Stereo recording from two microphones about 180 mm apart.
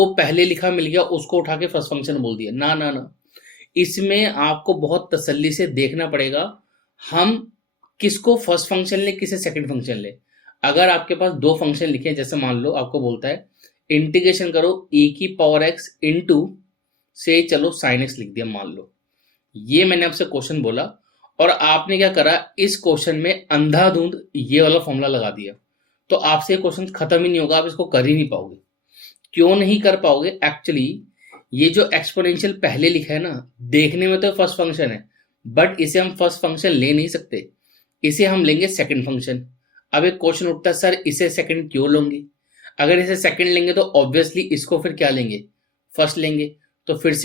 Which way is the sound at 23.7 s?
50° left (ahead or behind).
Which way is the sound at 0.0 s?
50° left (ahead or behind).